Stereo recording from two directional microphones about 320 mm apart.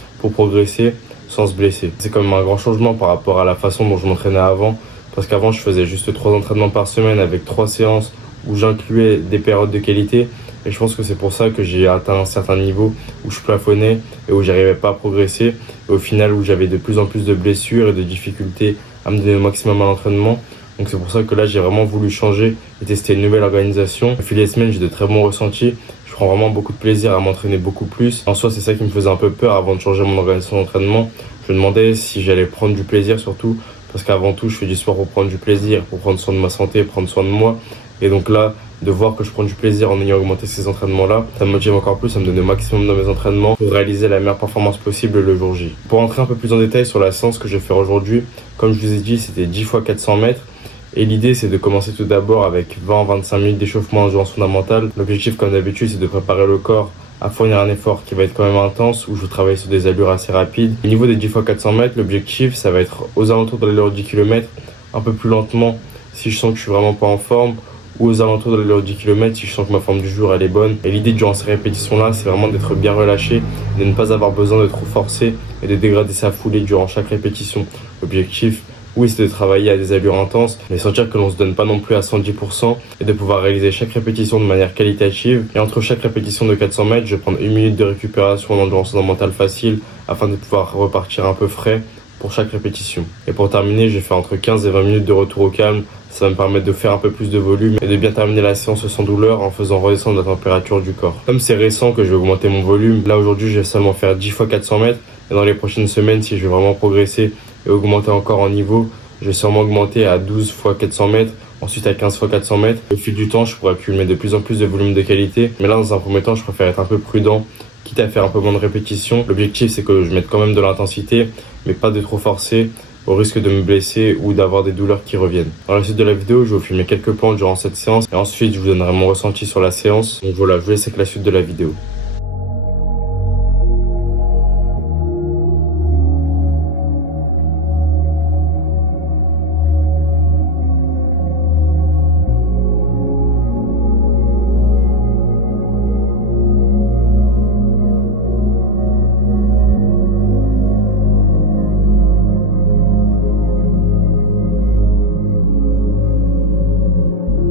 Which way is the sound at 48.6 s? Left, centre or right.
Centre.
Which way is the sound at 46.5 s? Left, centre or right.
Centre.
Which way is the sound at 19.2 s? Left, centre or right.
Centre.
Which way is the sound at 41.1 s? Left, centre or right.
Centre.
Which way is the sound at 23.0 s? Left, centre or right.
Centre.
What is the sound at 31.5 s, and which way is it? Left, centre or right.
Speech, centre.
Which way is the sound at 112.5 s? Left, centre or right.
Centre.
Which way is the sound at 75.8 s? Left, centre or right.
Centre.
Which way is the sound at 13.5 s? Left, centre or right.
Centre.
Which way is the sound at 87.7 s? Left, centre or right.
Centre.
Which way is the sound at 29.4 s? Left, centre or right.
Centre.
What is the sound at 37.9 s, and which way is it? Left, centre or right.
Speech, centre.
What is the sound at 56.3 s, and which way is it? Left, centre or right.
Speech, centre.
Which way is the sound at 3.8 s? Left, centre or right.
Centre.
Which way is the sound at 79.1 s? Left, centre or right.
Centre.